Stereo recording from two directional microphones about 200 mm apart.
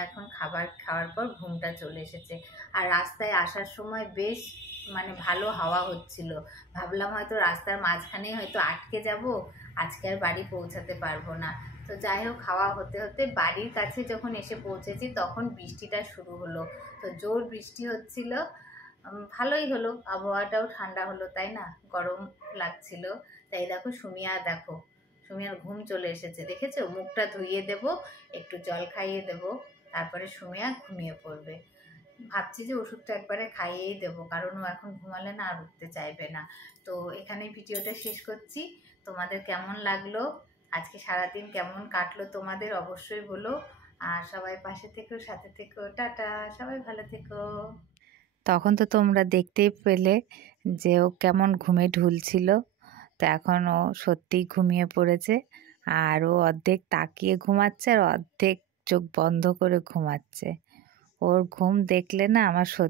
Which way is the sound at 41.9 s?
10° left (ahead or behind).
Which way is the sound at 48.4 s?
45° right (ahead or behind).